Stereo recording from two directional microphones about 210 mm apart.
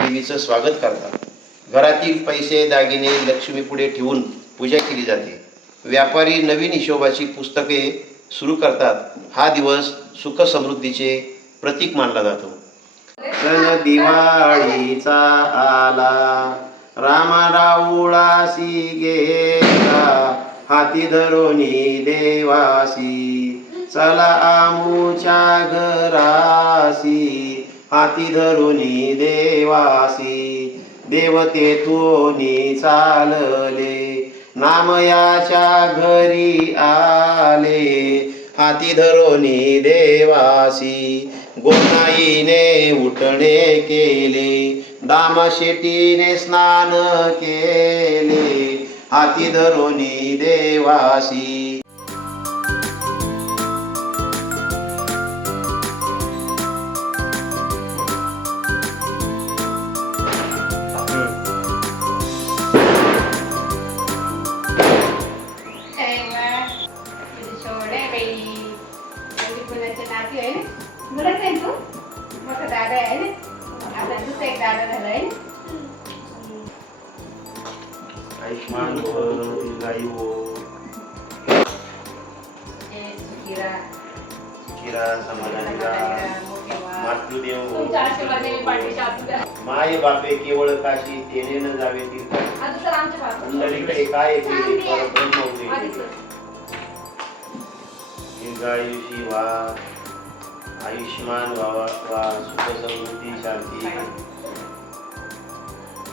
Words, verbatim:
देवीचं स्वागत करतात. घरातील पैसे दागिने लक्ष्मी पुढे ठेवून पूजा केली जाते. व्यापारी नवीन हिशोबाची पुस्तके सुरू करतात. हा दिवस सुख समृद्धीचे प्रतीक मानला जातो. सण दिवाळीचा आला, राम राऊळासी गेला, हाती धरोनी देवासी, चला आमूच्या घरासी, हाती धरोनी देवासी, देवते तुनी चालले, नामयाच्या घरी आले, हाती धरोनी देवासी, गोसाईने उठणे केले, दामशेटीने स्नान केले, हाती धरोनी देवासी. दादा आहे ना, आपला दुसरा एक दादा झालाय. आयुष्मान दीर्घायु सुखीरा सुखीरा समाधानी मातृदेव तुमच्या आशीर्वादाने पाठीशी असू द्या. माय बापे केवळ काशी तेने न जावे तीर्थ, आता तर आमच्या बाप मंडळीकडे काय येते परब्रह्म होते. दीर्घायुषी वा, आयुष्मान व्हावा वा, सुख समृद्धी शांती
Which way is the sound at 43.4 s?
30° left (ahead or behind).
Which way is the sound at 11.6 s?
5° left (ahead or behind).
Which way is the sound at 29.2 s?
15° left (ahead or behind).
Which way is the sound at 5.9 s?
Centre (ahead or behind).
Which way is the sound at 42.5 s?
40° left (ahead or behind).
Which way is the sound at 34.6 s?
15° left (ahead or behind).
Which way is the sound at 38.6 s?
45° left (ahead or behind).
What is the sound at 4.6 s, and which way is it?
Mantra, 5° left (ahead or behind).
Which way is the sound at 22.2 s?
15° left (ahead or behind).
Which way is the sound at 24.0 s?
15° left (ahead or behind).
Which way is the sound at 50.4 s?
10° left (ahead or behind).